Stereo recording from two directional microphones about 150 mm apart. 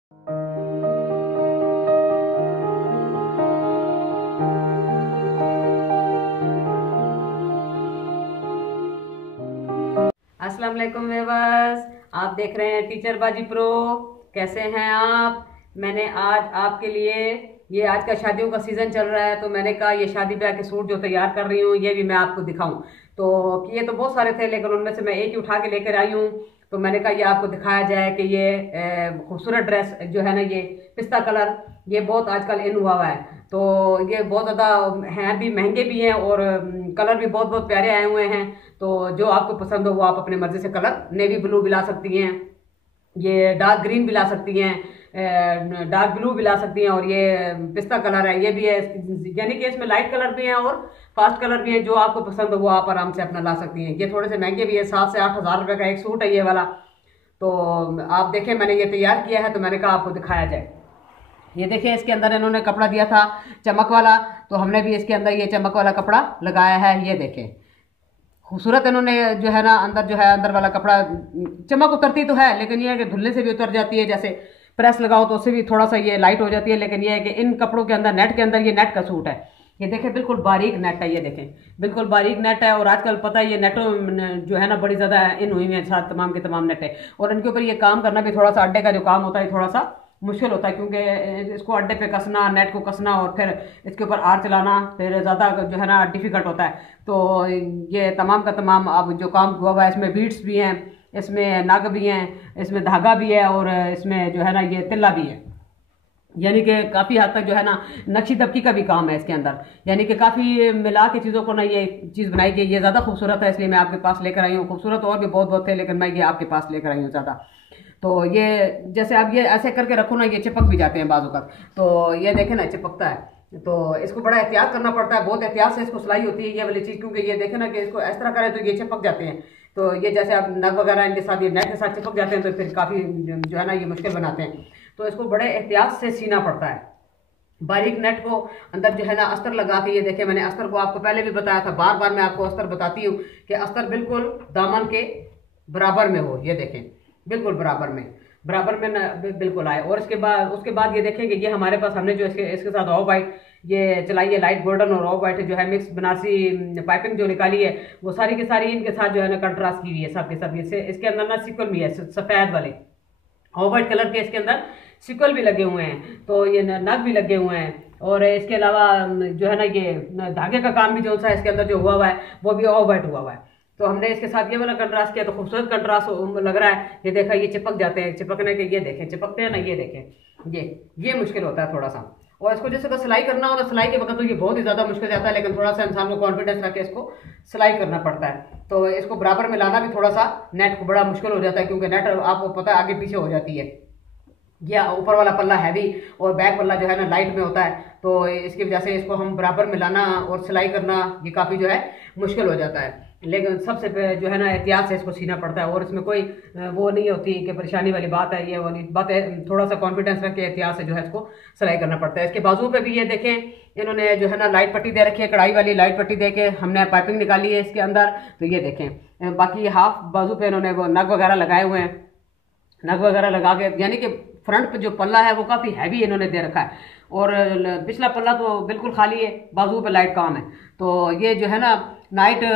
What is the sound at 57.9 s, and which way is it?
Speech, 15° left (ahead or behind).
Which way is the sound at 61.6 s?
45° left (ahead or behind).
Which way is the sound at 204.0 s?
5° left (ahead or behind).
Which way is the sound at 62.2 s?
20° left (ahead or behind).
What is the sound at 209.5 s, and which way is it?
Speech, 5° left (ahead or behind).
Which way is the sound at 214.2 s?
15° left (ahead or behind).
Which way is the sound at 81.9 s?
30° left (ahead or behind).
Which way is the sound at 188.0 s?
25° left (ahead or behind).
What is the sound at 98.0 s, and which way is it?
A woman's voice, 10° left (ahead or behind).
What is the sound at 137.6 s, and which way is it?
A woman's voice, 20° left (ahead or behind).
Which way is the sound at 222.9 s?
10° left (ahead or behind).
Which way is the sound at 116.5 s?
40° left (ahead or behind).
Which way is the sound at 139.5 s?
20° left (ahead or behind).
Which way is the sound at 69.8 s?
5° right (ahead or behind).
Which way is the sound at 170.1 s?
5° left (ahead or behind).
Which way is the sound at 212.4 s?
Centre (ahead or behind).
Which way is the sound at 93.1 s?
25° left (ahead or behind).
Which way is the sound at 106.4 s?
50° left (ahead or behind).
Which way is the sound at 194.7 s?
20° left (ahead or behind).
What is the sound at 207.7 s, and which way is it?
Speech, centre (ahead or behind).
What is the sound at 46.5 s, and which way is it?
Speech, 10° left (ahead or behind).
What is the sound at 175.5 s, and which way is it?
Speech, 10° left (ahead or behind).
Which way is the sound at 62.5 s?
5° left (ahead or behind).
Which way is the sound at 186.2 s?
30° left (ahead or behind).